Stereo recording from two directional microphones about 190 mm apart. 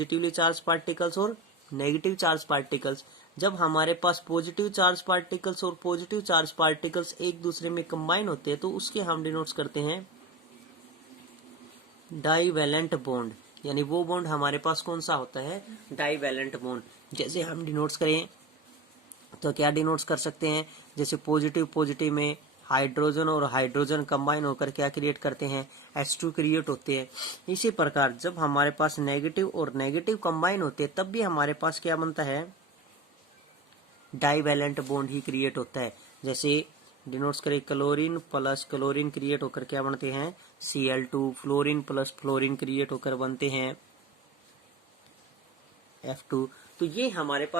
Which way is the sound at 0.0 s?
20° left (ahead or behind).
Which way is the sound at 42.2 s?
20° left (ahead or behind).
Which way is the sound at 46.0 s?
20° left (ahead or behind).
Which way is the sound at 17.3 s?
20° left (ahead or behind).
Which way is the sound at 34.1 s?
10° left (ahead or behind).